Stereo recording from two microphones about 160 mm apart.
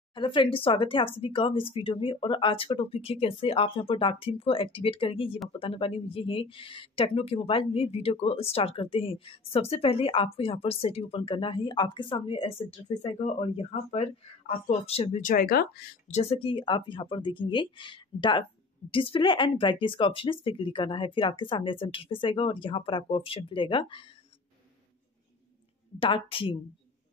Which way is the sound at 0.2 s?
30° left (ahead or behind).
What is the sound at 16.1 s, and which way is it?
Speech, 40° left (ahead or behind).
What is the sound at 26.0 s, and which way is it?
Speech, 35° left (ahead or behind).